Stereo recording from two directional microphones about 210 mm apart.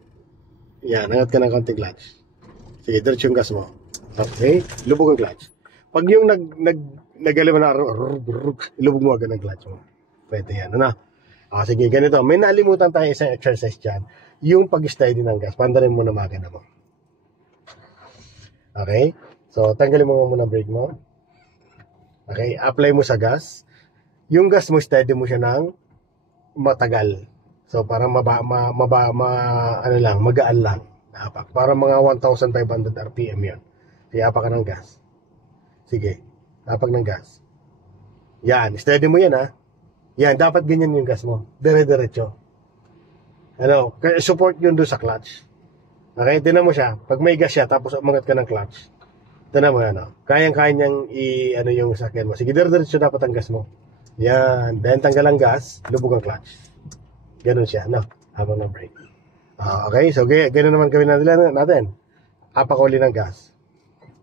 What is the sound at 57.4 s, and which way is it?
Speech, 50° right (ahead or behind).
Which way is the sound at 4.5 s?
45° right (ahead or behind).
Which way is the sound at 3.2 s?
40° right (ahead or behind).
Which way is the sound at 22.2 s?
50° right (ahead or behind).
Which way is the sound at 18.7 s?
50° right (ahead or behind).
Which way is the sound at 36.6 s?
55° right (ahead or behind).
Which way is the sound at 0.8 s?
55° right (ahead or behind).